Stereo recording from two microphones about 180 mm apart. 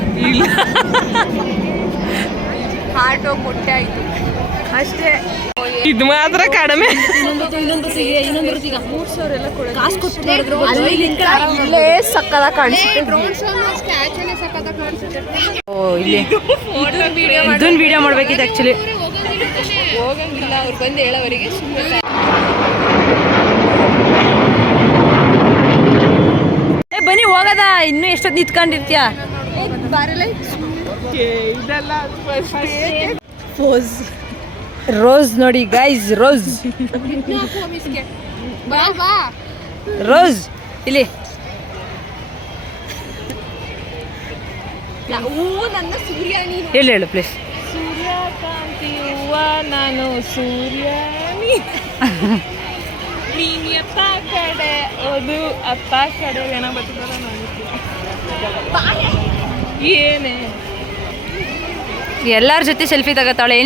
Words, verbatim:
ಇಲ್ಲ ಹಾರ್ಟು ಮೊಟ್ಟೆ ಆಯ್ತು ಅಷ್ಟೇ. ಇದು ಮಾತ್ರ ಕಡಿಮೆ. ಮೂರ್ ಸಾವಿರ ಎಲ್ಲ ಇಲ್ಲೇ ಸಕ್ಕದ ಕಾಣಿಸುತ್ತೆ. ಇಲ್ಲಿ ಇದನ್ನ ವಿಡಿಯೋ ಮಾಡ್ಬೇಕಿತ್ತು ಆಕ್ಚುಲಿ. ಹೋಗಂಗಿಲ್ಲ ಅವ್ರು ಬಂದು ಹೇಳೋವರಿಗೆ ಸುಮ್ಮನೆ. ಬನ್ನಿ ಹೋಗದ, ಇನ್ನೂ ಎಷ್ಟೊತ್ತು ನಿಂತ್ಕೊಂಡಿರ್ತೀಯ? ರೋಸ್ ನೋಡಿ ಗೈಸ್, ರೋಸ್ ರೋಸ್ ಇಲ್ಲಿ ಹೇಳಿ ಹೇಳು ಪ್ಲೀಸ್. ಸೂರ್ಯಕಾಂತಿ ಹೂವ ನಾನು ಸೂರ್ಯನಿ ನೀನ್ ಎತ್ತ ಕಡೆ ಅದು ಅತ್ತ ಕಡೆ ಏನೋ ಬರ್ತದಲ್ಲ ಏನೇ ಎಲ್ಲಾರ ಜೊತೆ ಸೆಲ್ಫಿ ತಗೋತಾಳೆ.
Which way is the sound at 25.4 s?
5° left (ahead or behind).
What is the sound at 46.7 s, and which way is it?
Speech, 10° left (ahead or behind).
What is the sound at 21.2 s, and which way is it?
Speech, 45° left (ahead or behind).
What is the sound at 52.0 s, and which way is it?
Speech, 5° left (ahead or behind).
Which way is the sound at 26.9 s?
10° left (ahead or behind).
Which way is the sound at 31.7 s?
5° left (ahead or behind).